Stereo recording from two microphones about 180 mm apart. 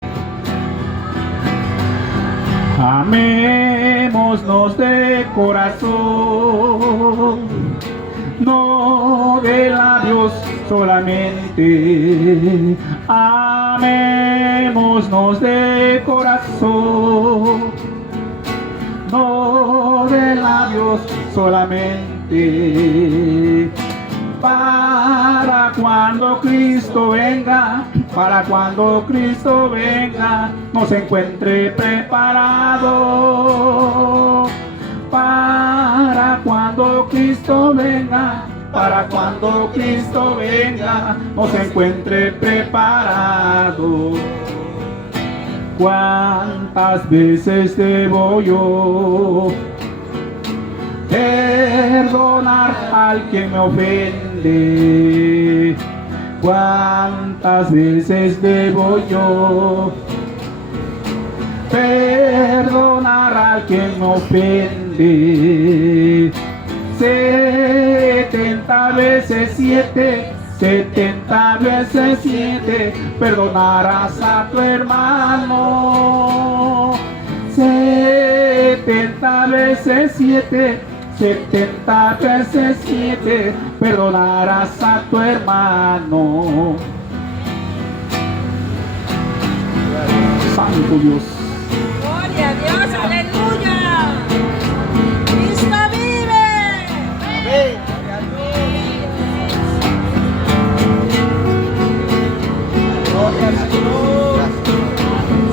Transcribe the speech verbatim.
Amémonos de corazón, no de labios solamente. Amémonos de corazón, no de labios solamente. Para cuando Cristo venga, para cuando Cristo venga, nos encuentre preparado. Para cuando Cristo venga, para cuando Cristo venga, nos encuentre preparado. ¿Cuántas veces debo yo perdonar al que me ofende? ¿Cuántas veces debo yo perdonar al que me ofende? Setenta veces siete, setenta veces siete, perdonarás a tu hermano. Setenta veces siete, setenta veces siete, perdonarás a tu hermano. Santo Dios. Gloria a Dios, aleluya. Cristo vive. Amén. Gloria a Dios.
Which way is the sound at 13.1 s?
35° right (ahead or behind).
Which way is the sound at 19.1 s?
35° right (ahead or behind).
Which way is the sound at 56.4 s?
35° right (ahead or behind).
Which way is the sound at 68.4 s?
40° right (ahead or behind).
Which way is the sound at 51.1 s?
30° right (ahead or behind).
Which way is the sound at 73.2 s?
40° right (ahead or behind).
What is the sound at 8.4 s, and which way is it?
Male singing, 35° right (ahead or behind).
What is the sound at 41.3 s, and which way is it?
Speech, 35° right (ahead or behind).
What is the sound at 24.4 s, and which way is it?
Speech, 35° right (ahead or behind).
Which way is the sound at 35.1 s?
35° right (ahead or behind).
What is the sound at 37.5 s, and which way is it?
Speech, 35° right (ahead or behind).